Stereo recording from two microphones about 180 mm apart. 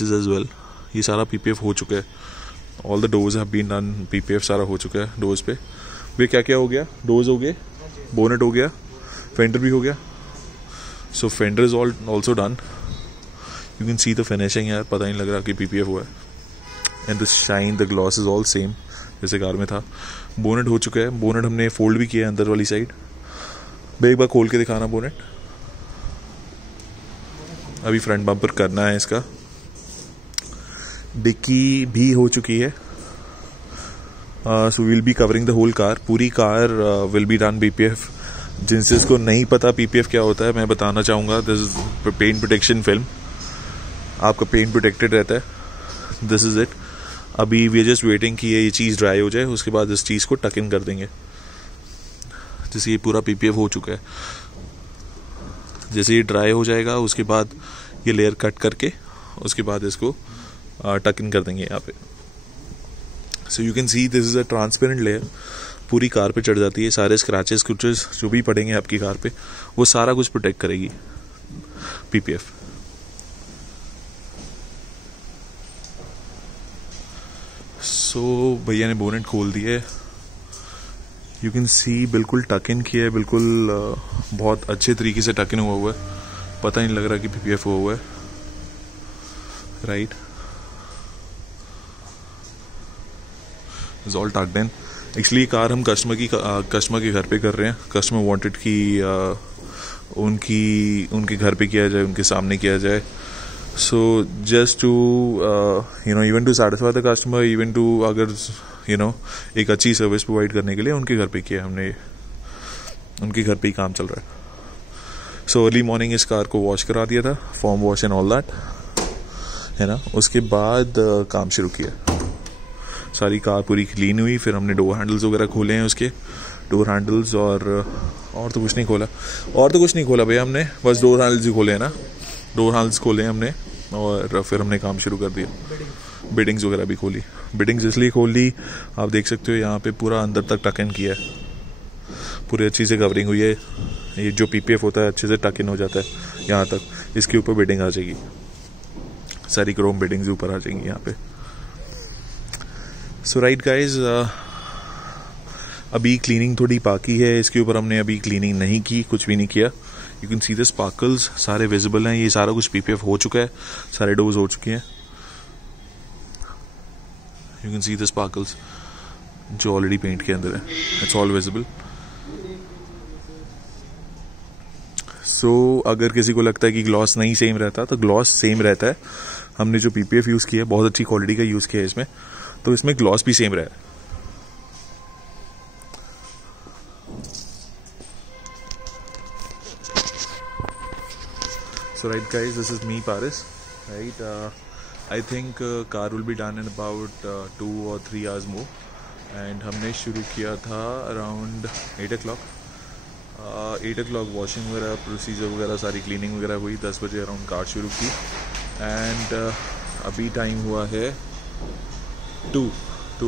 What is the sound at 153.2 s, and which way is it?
Speech, 15° right (ahead or behind).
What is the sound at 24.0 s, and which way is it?
Speech, 20° right (ahead or behind).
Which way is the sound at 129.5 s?
20° left (ahead or behind).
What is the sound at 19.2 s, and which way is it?
A man's voice, 5° right (ahead or behind).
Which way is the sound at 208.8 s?
Centre (ahead or behind).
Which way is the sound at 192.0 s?
15° right (ahead or behind).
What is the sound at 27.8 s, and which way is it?
Speech, 5° right (ahead or behind).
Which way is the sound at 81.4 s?
10° right (ahead or behind).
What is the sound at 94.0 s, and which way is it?
Speech, 10° right (ahead or behind).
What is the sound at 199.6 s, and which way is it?
Speech, centre (ahead or behind).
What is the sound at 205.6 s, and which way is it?
Speech, 10° right (ahead or behind).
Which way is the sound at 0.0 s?
Centre (ahead or behind).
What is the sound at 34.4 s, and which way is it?
Speech, 10° right (ahead or behind).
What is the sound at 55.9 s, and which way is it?
Speech, 5° left (ahead or behind).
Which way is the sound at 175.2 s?
15° right (ahead or behind).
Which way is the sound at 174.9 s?
Centre (ahead or behind).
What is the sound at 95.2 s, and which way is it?
A man's voice, 10° right (ahead or behind).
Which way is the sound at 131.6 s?
Centre (ahead or behind).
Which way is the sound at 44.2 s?
15° right (ahead or behind).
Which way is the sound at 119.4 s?
25° right (ahead or behind).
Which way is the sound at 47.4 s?
10° right (ahead or behind).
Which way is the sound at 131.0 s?
20° left (ahead or behind).